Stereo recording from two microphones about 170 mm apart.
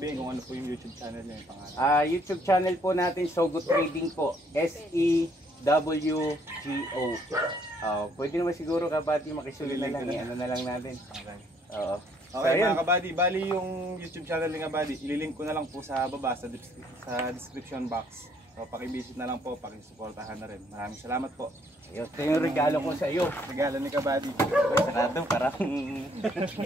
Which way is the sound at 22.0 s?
15° left (ahead or behind).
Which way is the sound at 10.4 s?
20° left (ahead or behind).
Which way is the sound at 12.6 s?
15° right (ahead or behind).